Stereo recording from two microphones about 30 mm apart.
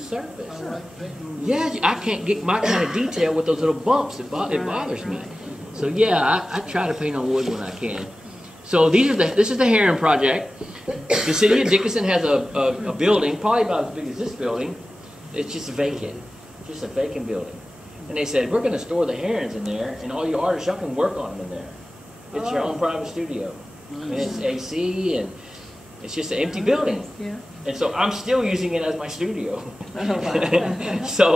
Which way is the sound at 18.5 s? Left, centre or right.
Right.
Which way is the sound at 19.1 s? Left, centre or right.
Centre.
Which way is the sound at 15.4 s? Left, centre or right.
Right.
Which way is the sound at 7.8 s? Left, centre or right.
Right.